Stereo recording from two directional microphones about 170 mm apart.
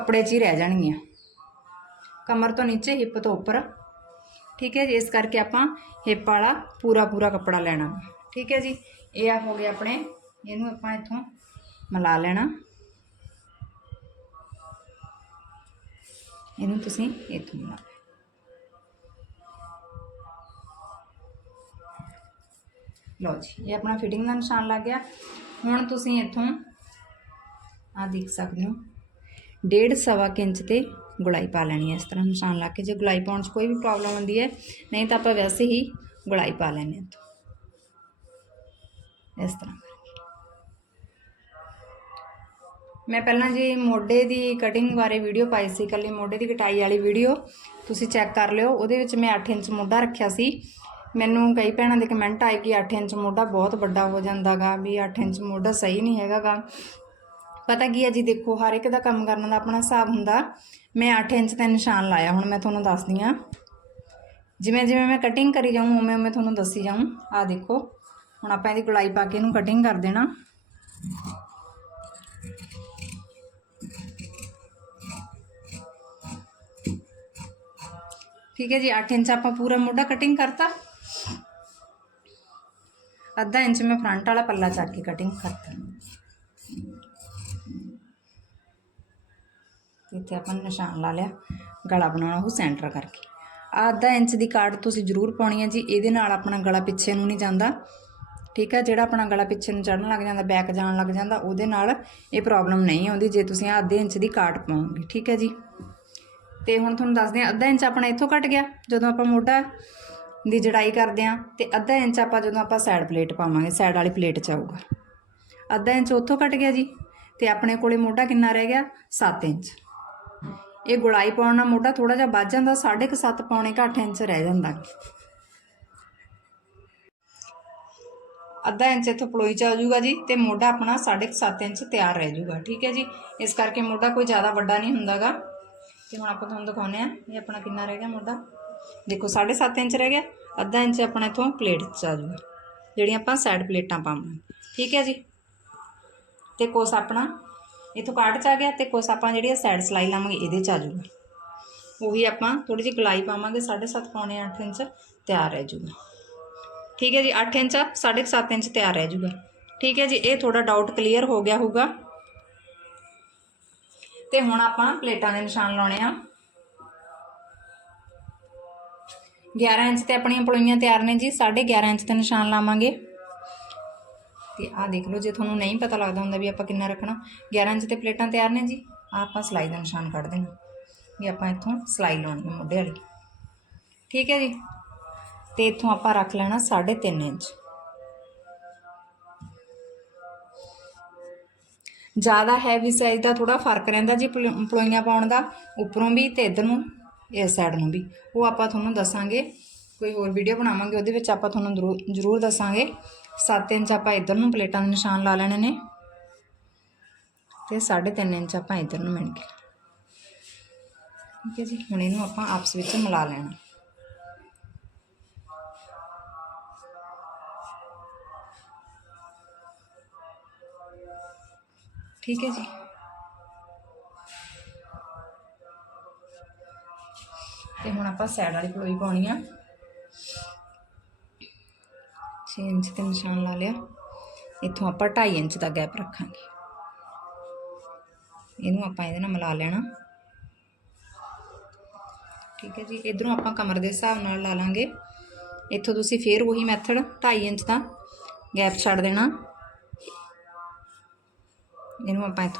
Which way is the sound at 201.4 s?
30° right (ahead or behind).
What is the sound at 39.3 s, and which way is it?
Speech, 50° right (ahead or behind).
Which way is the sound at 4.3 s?
60° right (ahead or behind).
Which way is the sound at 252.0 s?
35° right (ahead or behind).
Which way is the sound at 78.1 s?
65° right (ahead or behind).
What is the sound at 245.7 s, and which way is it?
Speech, 45° right (ahead or behind).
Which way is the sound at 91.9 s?
60° right (ahead or behind).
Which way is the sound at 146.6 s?
40° right (ahead or behind).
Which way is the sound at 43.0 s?
60° right (ahead or behind).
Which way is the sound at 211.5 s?
35° right (ahead or behind).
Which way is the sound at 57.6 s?
50° right (ahead or behind).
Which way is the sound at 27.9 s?
70° right (ahead or behind).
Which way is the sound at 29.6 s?
50° right (ahead or behind).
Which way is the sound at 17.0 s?
50° right (ahead or behind).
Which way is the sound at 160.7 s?
40° right (ahead or behind).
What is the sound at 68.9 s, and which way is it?
A woman's voice, 60° right (ahead or behind).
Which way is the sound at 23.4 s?
70° right (ahead or behind).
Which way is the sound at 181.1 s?
60° right (ahead or behind).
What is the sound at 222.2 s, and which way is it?
A woman's voice, 45° right (ahead or behind).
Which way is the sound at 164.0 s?
45° right (ahead or behind).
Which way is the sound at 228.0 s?
60° right (ahead or behind).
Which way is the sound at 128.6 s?
65° right (ahead or behind).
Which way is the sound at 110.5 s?
50° right (ahead or behind).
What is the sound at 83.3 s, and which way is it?
A woman's voice, 60° right (ahead or behind).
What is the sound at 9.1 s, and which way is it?
A woman's voice, 70° right (ahead or behind).